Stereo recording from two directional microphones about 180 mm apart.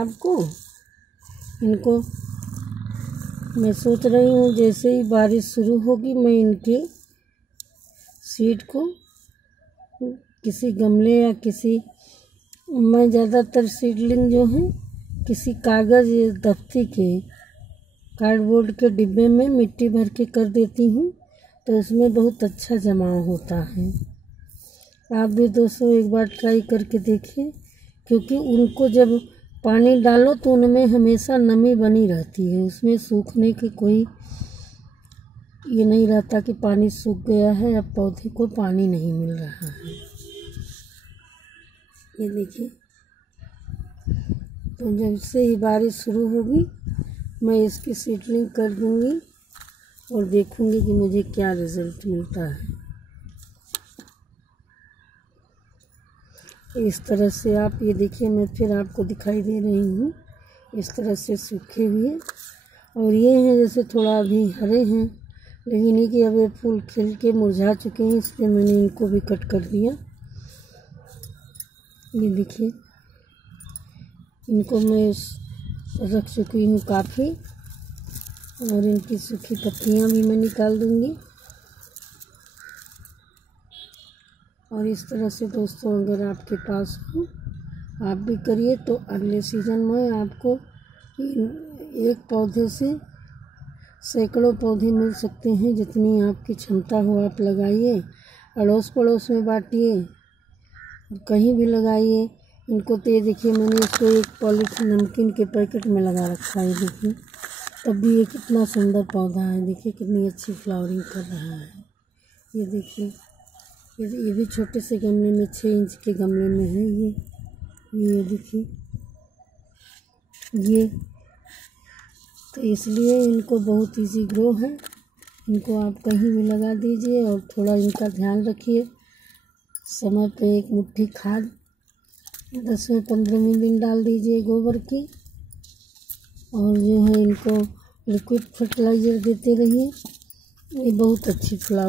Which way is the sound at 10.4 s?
5° left (ahead or behind).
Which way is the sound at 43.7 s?
20° right (ahead or behind).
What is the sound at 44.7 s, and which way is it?
A woman's voice, 10° left (ahead or behind).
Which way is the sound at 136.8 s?
25° left (ahead or behind).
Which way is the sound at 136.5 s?
20° left (ahead or behind).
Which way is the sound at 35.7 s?
10° left (ahead or behind).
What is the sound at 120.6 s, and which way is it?
Speech, centre (ahead or behind).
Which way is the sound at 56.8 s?
15° left (ahead or behind).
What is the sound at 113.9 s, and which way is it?
Speech, 10° left (ahead or behind).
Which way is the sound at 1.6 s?
5° left (ahead or behind).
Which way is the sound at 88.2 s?
15° left (ahead or behind).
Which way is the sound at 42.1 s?
10° left (ahead or behind).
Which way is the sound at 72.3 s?
10° left (ahead or behind).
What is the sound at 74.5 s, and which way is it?
A woman's voice, 10° left (ahead or behind).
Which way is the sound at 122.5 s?
5° left (ahead or behind).